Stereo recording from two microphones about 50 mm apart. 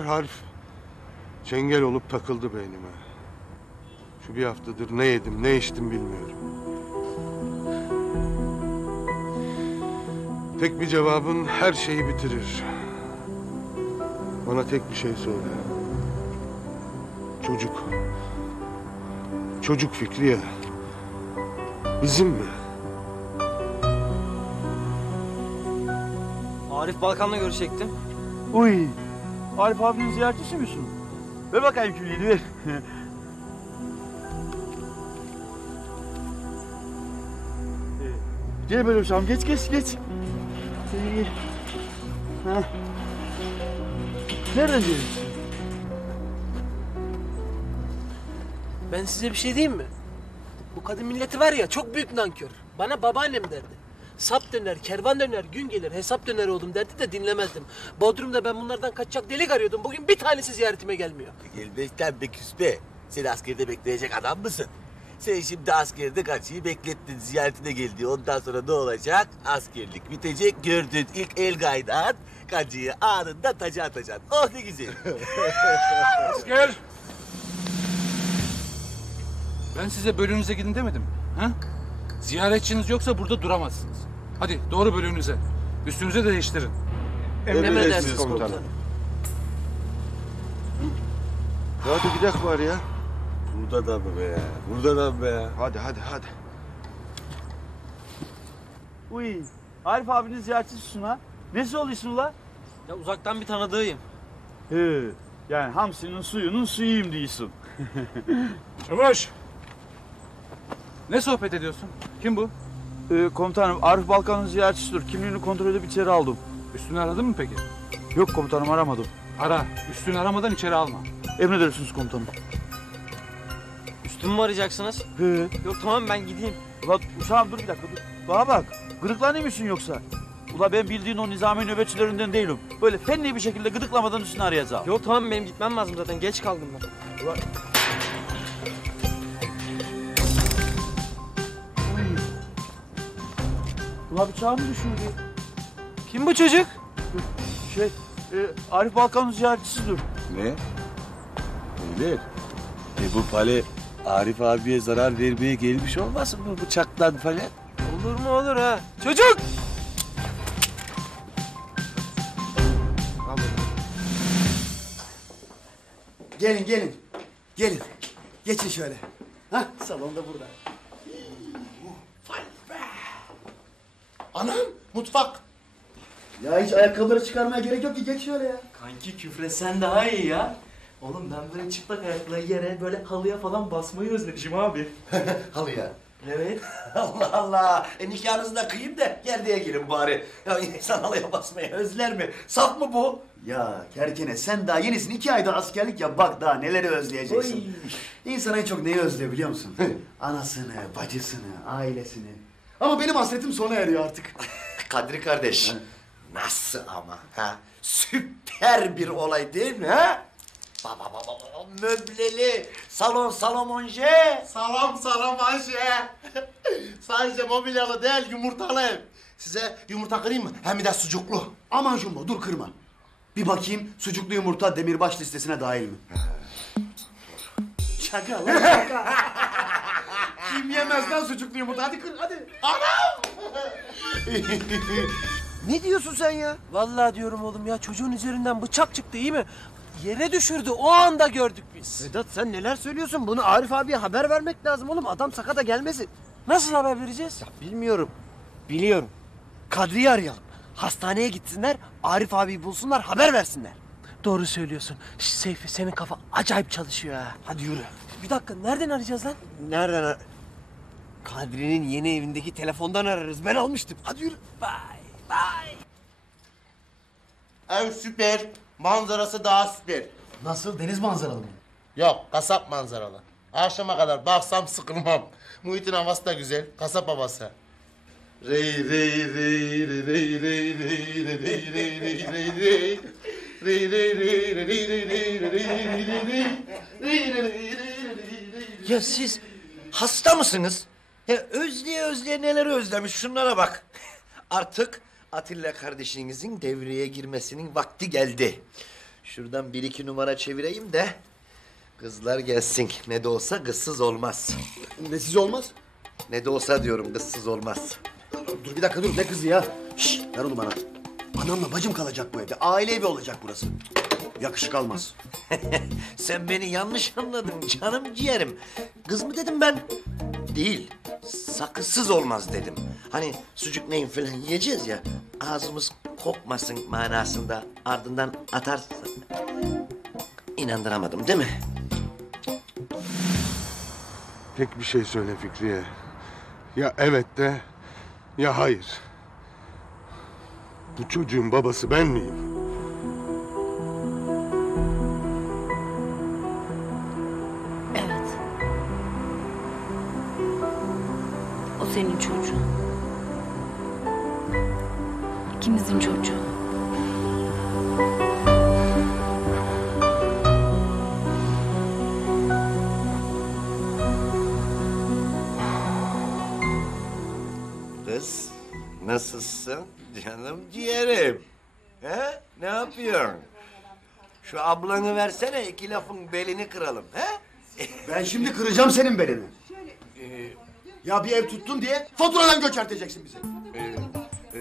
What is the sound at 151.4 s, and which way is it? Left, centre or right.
Music, centre.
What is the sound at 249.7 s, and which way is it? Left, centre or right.
Speech, centre.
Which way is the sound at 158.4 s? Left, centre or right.
Centre.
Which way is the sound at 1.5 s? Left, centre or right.
Centre.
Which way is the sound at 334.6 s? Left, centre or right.
Centre.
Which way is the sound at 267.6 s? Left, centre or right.
Centre.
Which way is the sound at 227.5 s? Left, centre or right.
Centre.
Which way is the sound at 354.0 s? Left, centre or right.
Centre.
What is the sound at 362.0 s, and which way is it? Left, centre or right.
Music, centre.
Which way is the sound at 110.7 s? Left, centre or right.
Centre.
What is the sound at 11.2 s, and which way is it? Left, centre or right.
A man's voice, centre.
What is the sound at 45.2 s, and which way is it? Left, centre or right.
Music, centre.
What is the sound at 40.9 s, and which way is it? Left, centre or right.
Music, centre.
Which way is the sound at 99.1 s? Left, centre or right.
Centre.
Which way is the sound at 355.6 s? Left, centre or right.
Centre.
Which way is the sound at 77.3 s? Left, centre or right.
Centre.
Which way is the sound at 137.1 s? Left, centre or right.
Centre.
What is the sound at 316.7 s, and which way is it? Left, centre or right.
Speech, centre.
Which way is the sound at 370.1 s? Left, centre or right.
Centre.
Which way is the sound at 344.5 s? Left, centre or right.
Centre.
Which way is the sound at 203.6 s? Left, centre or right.
Centre.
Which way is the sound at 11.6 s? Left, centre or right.
Centre.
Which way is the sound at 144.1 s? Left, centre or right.
Centre.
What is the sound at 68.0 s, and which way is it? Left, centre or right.
Speech, centre.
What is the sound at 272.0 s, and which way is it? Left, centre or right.
Speech, centre.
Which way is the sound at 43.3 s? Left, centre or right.
Centre.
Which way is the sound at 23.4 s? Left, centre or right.
Centre.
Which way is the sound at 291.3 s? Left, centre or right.
Centre.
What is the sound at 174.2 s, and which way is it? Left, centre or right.
A man's voice, centre.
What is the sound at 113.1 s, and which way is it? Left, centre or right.
Speech, centre.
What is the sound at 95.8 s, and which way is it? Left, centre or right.
A man's voice, centre.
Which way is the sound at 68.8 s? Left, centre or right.
Centre.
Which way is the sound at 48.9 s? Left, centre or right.
Centre.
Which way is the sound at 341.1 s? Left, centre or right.
Centre.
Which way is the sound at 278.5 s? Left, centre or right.
Centre.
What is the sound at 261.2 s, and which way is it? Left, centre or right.
Speech, centre.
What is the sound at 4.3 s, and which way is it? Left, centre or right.
Music, centre.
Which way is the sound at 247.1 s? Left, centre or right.
Centre.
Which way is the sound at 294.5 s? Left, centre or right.
Centre.